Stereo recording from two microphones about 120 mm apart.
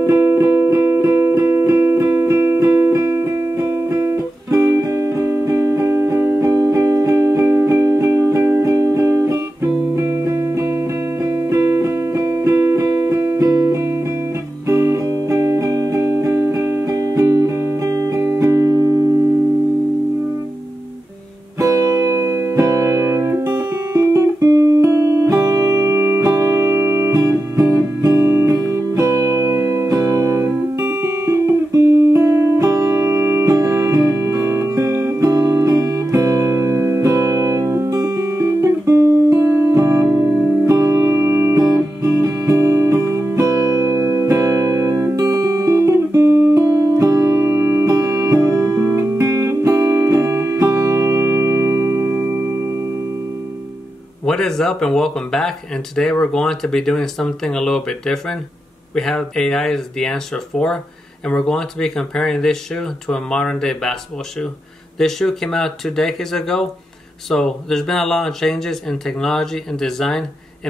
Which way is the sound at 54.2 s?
5° left (ahead or behind).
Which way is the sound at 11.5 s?
25° right (ahead or behind).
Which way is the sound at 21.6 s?
25° right (ahead or behind).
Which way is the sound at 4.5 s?
25° right (ahead or behind).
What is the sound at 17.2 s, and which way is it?
Music, 30° right (ahead or behind).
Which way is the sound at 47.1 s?
25° right (ahead or behind).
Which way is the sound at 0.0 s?
25° right (ahead or behind).